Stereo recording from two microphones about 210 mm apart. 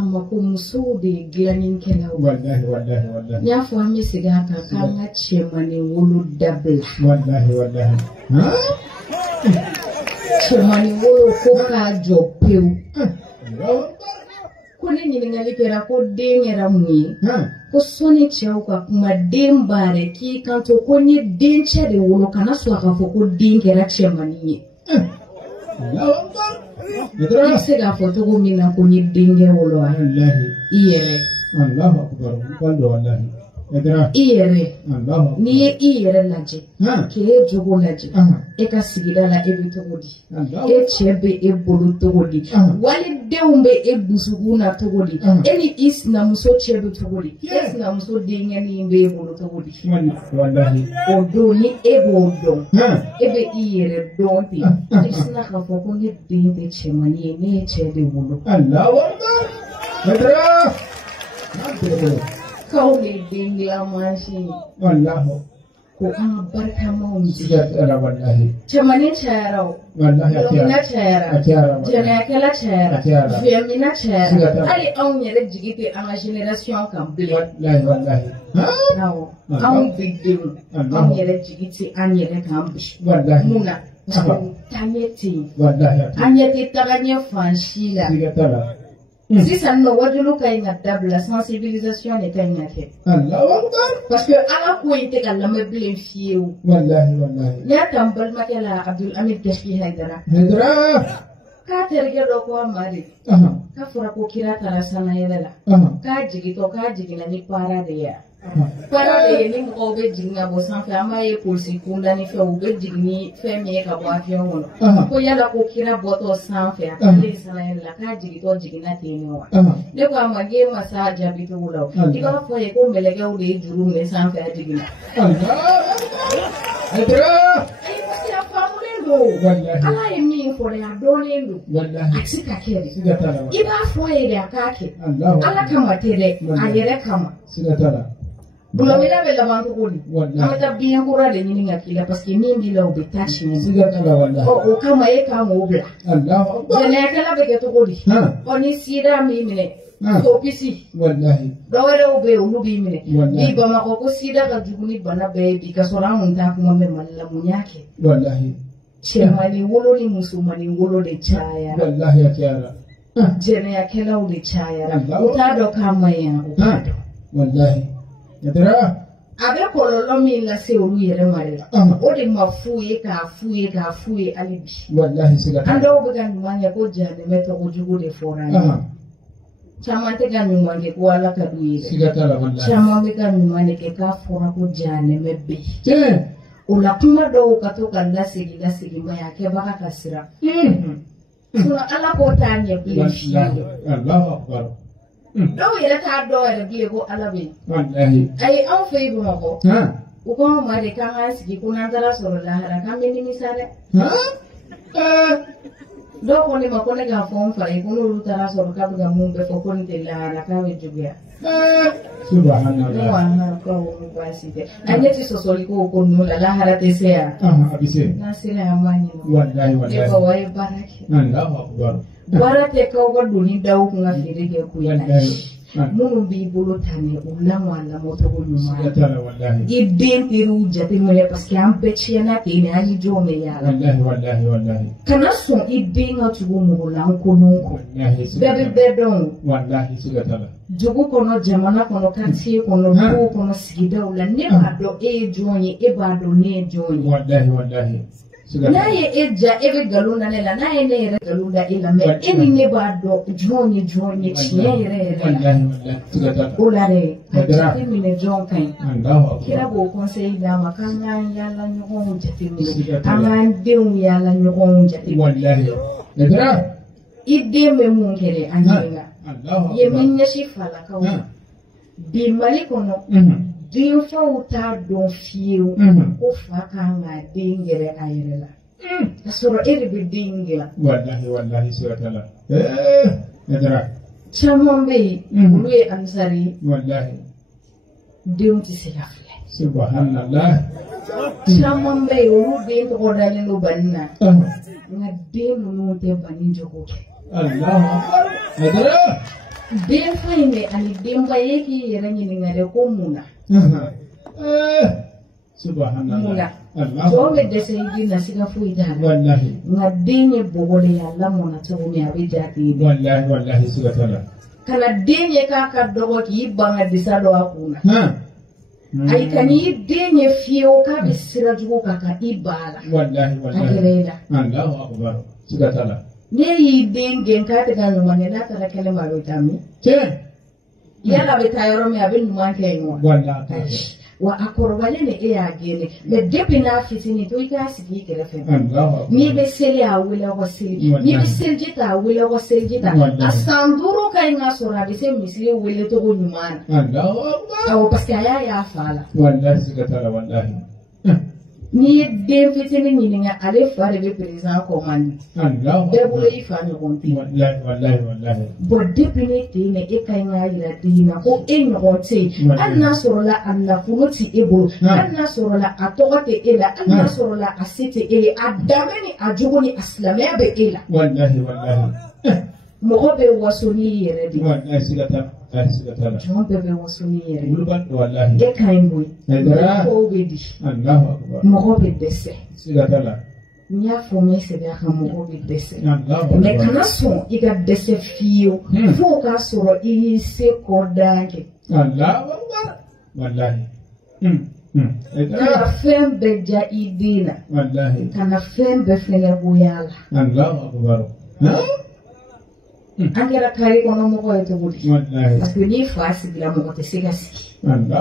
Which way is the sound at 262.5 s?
25° left (ahead or behind).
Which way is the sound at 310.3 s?
Centre (ahead or behind).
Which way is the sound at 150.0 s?
25° left (ahead or behind).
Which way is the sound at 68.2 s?
25° left (ahead or behind).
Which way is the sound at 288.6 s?
25° left (ahead or behind).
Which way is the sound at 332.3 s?
25° left (ahead or behind).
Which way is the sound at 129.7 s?
25° left (ahead or behind).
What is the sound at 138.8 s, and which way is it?
Speech, 25° left (ahead or behind).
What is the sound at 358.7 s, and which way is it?
A woman's voice, 25° left (ahead or behind).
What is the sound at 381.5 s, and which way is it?
A woman's voice, 25° left (ahead or behind).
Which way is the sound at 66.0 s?
45° left (ahead or behind).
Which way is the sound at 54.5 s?
25° left (ahead or behind).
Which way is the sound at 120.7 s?
25° left (ahead or behind).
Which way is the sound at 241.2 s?
25° left (ahead or behind).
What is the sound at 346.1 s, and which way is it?
A woman's voice, 25° left (ahead or behind).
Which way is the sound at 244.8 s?
25° left (ahead or behind).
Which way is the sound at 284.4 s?
25° left (ahead or behind).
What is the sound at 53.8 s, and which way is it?
Speech, centre (ahead or behind).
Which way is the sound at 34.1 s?
25° left (ahead or behind).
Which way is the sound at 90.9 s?
25° left (ahead or behind).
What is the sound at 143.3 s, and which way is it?
Speech, 25° left (ahead or behind).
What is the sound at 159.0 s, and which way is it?
Speech, 25° left (ahead or behind).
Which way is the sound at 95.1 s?
Centre (ahead or behind).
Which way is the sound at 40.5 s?
25° left (ahead or behind).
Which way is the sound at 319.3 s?
25° left (ahead or behind).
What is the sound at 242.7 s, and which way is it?
Speech, 25° left (ahead or behind).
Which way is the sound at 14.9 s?
25° left (ahead or behind).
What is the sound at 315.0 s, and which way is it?
Speech, 25° left (ahead or behind).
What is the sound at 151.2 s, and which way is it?
Speech, 25° left (ahead or behind).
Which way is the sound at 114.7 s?
25° left (ahead or behind).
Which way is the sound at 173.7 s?
25° left (ahead or behind).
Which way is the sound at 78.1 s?
25° left (ahead or behind).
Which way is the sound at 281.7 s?
25° left (ahead or behind).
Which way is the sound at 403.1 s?
25° left (ahead or behind).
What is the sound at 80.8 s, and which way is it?
A woman's voice, 25° left (ahead or behind).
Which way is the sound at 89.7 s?
25° left (ahead or behind).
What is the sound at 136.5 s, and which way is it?
Speech, 25° left (ahead or behind).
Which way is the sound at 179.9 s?
25° left (ahead or behind).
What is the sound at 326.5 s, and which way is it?
A woman's voice, 25° left (ahead or behind).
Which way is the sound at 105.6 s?
25° left (ahead or behind).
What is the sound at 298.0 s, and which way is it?
Speech, 50° left (ahead or behind).